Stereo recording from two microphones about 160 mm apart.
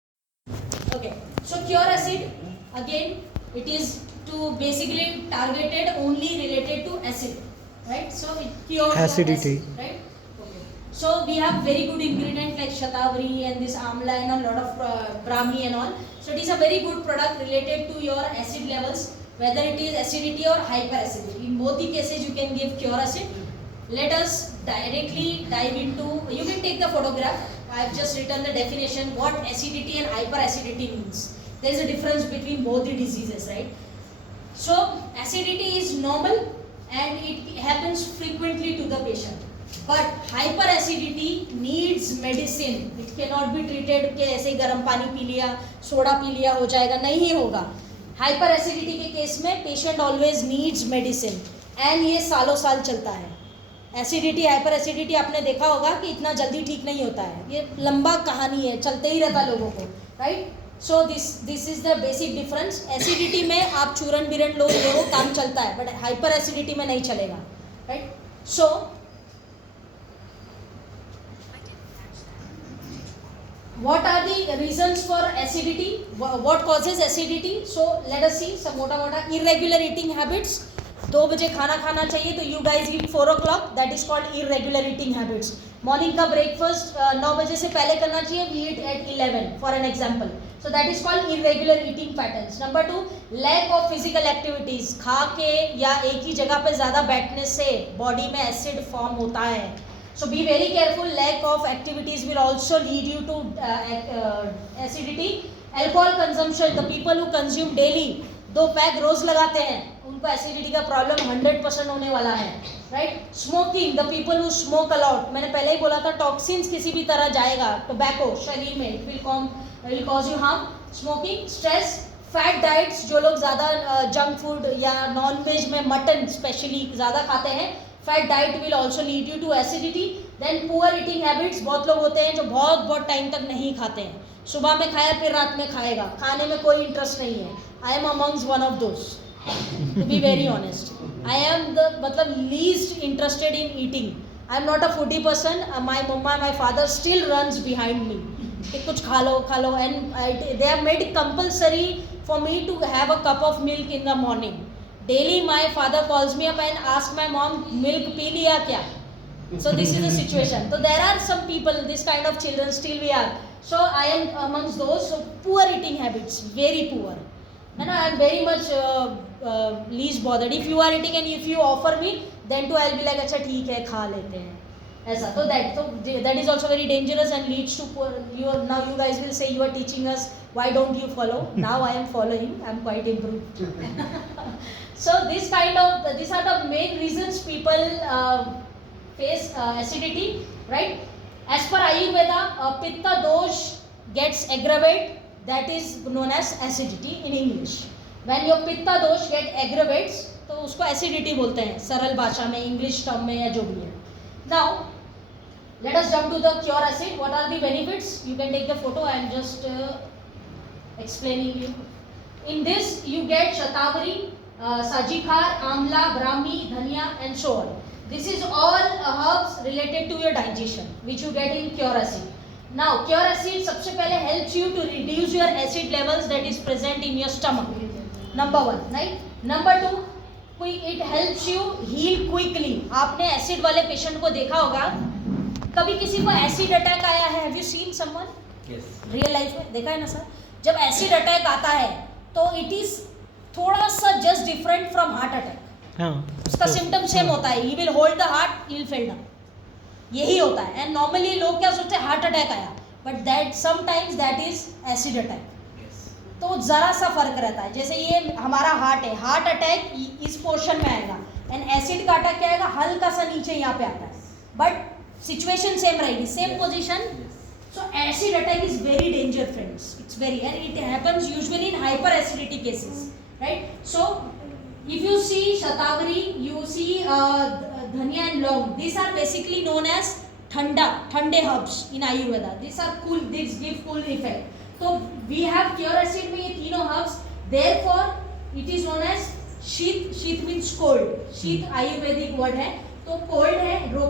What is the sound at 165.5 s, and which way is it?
A woman's voice, 25° left (ahead or behind).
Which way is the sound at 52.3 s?
40° left (ahead or behind).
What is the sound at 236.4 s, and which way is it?
A woman's voice, 15° left (ahead or behind).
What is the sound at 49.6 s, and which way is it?
A woman's voice, 25° left (ahead or behind).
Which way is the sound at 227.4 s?
Centre (ahead or behind).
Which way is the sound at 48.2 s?
5° right (ahead or behind).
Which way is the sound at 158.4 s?
30° left (ahead or behind).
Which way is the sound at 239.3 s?
15° left (ahead or behind).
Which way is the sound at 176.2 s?
25° left (ahead or behind).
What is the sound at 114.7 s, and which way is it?
A woman's voice, 15° left (ahead or behind).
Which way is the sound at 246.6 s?
5° left (ahead or behind).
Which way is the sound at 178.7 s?
20° left (ahead or behind).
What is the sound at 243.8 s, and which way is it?
A woman's voice, 10° left (ahead or behind).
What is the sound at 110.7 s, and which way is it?
A woman's voice, 20° left (ahead or behind).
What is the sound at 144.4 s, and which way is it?
A woman's voice, 20° left (ahead or behind).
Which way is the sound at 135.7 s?
30° left (ahead or behind).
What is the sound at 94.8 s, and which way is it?
A woman's voice, 15° left (ahead or behind).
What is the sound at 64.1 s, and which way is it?
A woman's voice, 35° left (ahead or behind).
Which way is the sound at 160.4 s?
30° left (ahead or behind).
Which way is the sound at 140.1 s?
30° left (ahead or behind).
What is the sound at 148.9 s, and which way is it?
A woman's voice, 30° left (ahead or behind).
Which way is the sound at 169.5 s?
30° left (ahead or behind).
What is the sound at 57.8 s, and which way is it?
A woman's voice, 35° left (ahead or behind).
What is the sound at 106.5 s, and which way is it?
A woman's voice, 25° left (ahead or behind).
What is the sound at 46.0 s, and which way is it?
A woman's voice, 30° right (ahead or behind).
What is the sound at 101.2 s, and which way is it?
A woman's voice, 20° left (ahead or behind).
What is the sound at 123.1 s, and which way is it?
A woman's voice, 15° left (ahead or behind).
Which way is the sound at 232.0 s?
10° left (ahead or behind).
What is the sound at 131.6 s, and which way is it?
A woman's voice, 20° left (ahead or behind).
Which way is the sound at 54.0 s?
45° left (ahead or behind).